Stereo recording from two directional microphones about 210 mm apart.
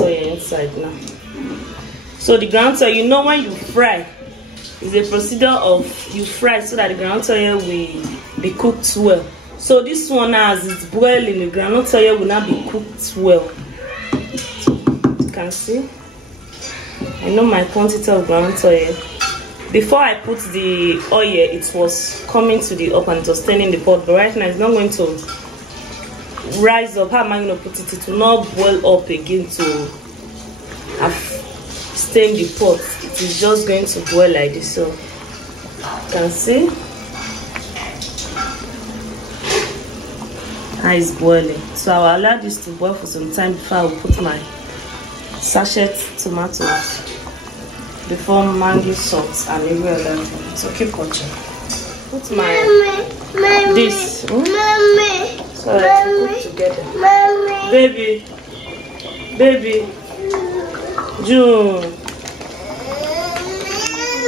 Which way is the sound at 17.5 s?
45° right (ahead or behind).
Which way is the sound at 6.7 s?
45° right (ahead or behind).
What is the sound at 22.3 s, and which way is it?
Speech, 45° right (ahead or behind).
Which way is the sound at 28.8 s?
40° right (ahead or behind).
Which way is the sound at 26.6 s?
45° right (ahead or behind).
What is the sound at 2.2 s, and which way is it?
Speech, 45° right (ahead or behind).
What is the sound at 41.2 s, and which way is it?
Speech, 25° right (ahead or behind).